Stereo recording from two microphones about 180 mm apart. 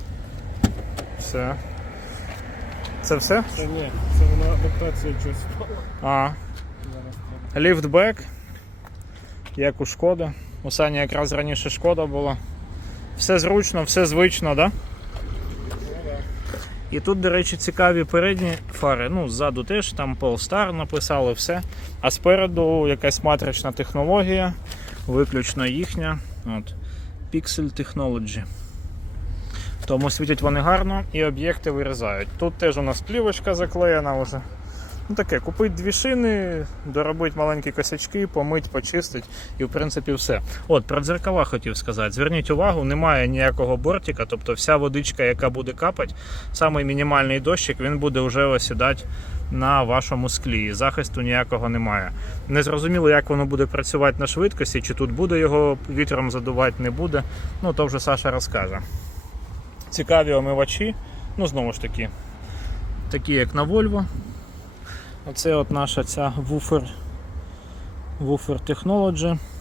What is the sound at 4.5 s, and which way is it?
Speech, 55° left (ahead or behind).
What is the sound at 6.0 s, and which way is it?
Speech, 10° left (ahead or behind).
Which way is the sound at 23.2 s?
15° left (ahead or behind).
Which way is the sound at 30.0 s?
20° left (ahead or behind).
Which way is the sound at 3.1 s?
15° left (ahead or behind).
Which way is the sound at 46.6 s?
5° left (ahead or behind).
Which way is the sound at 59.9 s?
10° left (ahead or behind).